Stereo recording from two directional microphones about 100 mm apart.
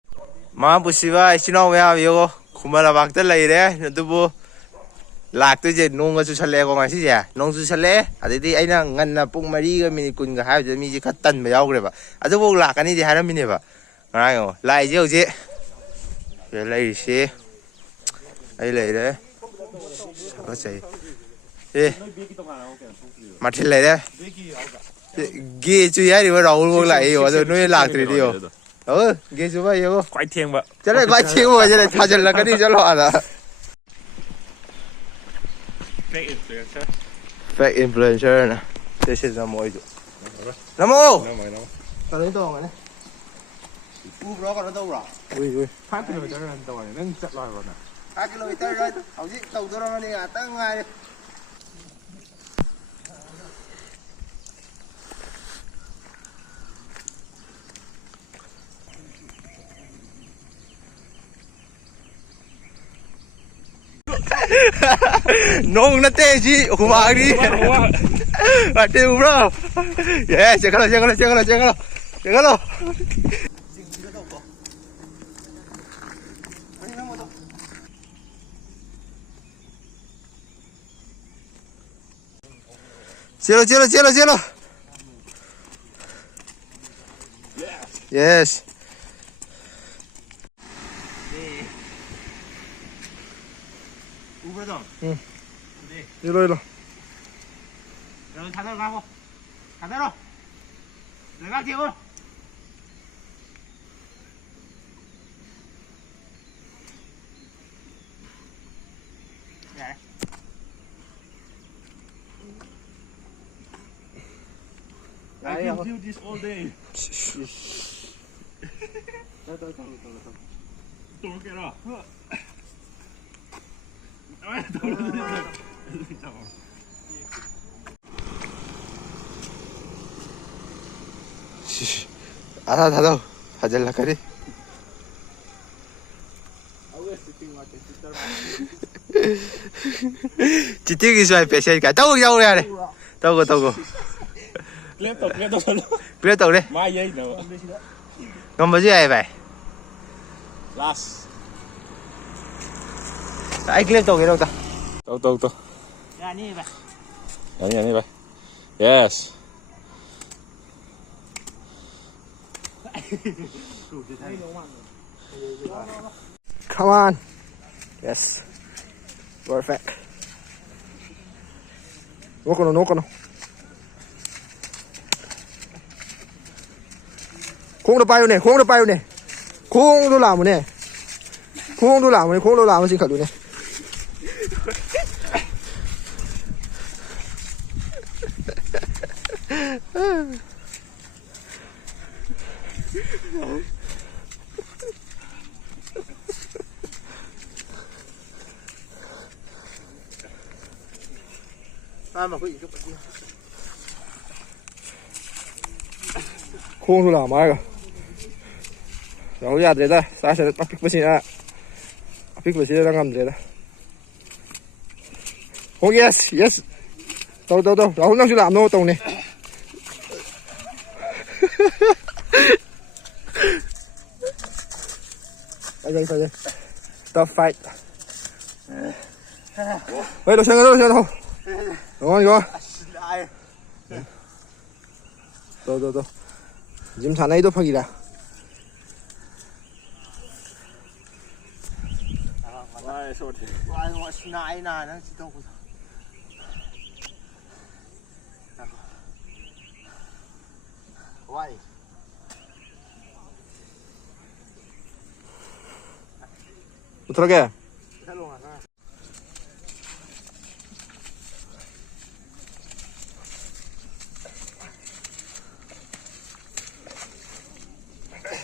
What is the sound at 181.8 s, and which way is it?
Speech, 25° right (ahead or behind).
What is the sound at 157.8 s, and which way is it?
Speech, 50° right (ahead or behind).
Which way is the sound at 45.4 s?
40° right (ahead or behind).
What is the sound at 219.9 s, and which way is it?
Splash, centre (ahead or behind).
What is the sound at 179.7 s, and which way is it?
Speech, 15° right (ahead or behind).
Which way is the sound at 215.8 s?
20° right (ahead or behind).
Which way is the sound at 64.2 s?
10° left (ahead or behind).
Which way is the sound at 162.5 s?
5° left (ahead or behind).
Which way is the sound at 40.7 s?
20° left (ahead or behind).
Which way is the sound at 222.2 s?
20° right (ahead or behind).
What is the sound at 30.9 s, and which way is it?
Speech, 15° right (ahead or behind).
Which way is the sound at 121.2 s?
5° right (ahead or behind).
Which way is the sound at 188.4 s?
5° right (ahead or behind).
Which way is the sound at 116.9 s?
75° right (ahead or behind).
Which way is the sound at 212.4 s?
20° right (ahead or behind).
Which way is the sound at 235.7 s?
5° right (ahead or behind).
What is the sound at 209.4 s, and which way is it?
Speech, 25° right (ahead or behind).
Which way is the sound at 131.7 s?
5° right (ahead or behind).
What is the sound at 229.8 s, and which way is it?
Speech, 25° right (ahead or behind).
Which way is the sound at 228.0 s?
45° left (ahead or behind).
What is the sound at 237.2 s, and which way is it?
Speech, 10° right (ahead or behind).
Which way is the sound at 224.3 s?
35° left (ahead or behind).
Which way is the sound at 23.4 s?
Centre (ahead or behind).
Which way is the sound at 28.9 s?
Centre (ahead or behind).